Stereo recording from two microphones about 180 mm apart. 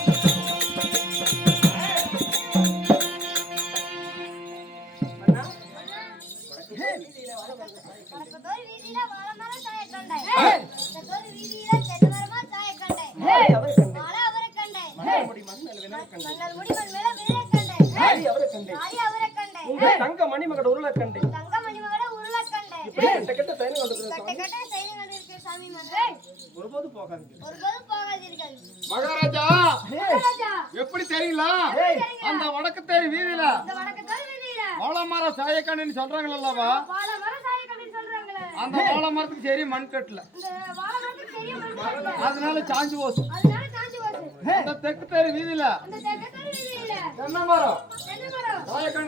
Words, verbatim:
தங்க மணிமகட உருளக்கண்டை தங்க மணிமகட உருளக்கண்டை இப்படி கட்ட கட்ட சைன வந்துருக்கு கட்ட கட்ட சைன வந்துருக்கு சாமி மகே ஒருபோது போகாதீர்கள் ஒருபோது போகாதீர்கள் மகாராஜா மகாராஜா எப்படி தெரியல அந்த வடக்கத்தேரி வீதியில அந்த வடக்கத்தேரி வீதியில வாழைமர சாயக்கண்ணின்னு சொல்றாங்க அல்லவா வாழைமர சாயக்கண்ணின்னு சொல்றாங்களே அந்த வாழைமரத்துக்கு சரி மண் கட்டல இந்த வாழைமரத்துக்கு சரி மண் கட்டல அதனால சாஞ்சி போச்சு அதனால சாஞ்சி போச்சு அந்த தெற்குத்தேரி வீதியில அந்த தெற்குத்தேரி வீதியில தென்னை மரம் தென்னை மரம் சாயக்கண்ணி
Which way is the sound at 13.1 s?
5° right (ahead or behind).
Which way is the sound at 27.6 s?
20° left (ahead or behind).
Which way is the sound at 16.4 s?
10° left (ahead or behind).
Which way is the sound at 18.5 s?
5° left (ahead or behind).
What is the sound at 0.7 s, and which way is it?
Music, 10° right (ahead or behind).